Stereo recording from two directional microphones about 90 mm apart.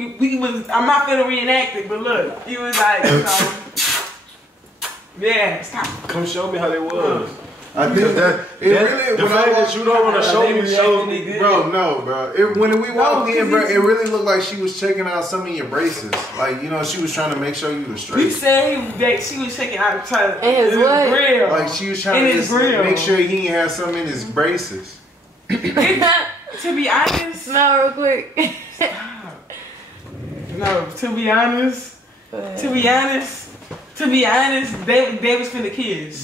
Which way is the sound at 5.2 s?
5° right (ahead or behind).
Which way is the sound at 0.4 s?
5° left (ahead or behind).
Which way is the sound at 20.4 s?
40° right (ahead or behind).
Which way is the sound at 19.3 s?
5° left (ahead or behind).